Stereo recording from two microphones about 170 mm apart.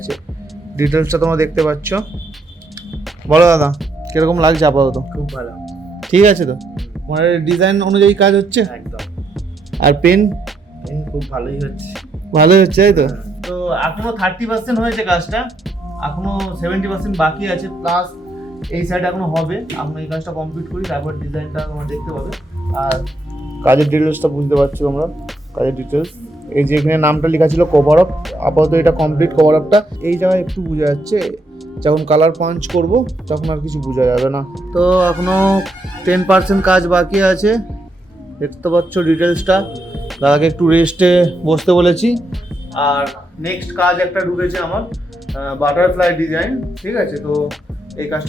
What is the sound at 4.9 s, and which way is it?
Speech, centre (ahead or behind).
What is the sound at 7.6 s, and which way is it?
Speech, 90° right.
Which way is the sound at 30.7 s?
20° right (ahead or behind).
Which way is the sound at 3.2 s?
15° right (ahead or behind).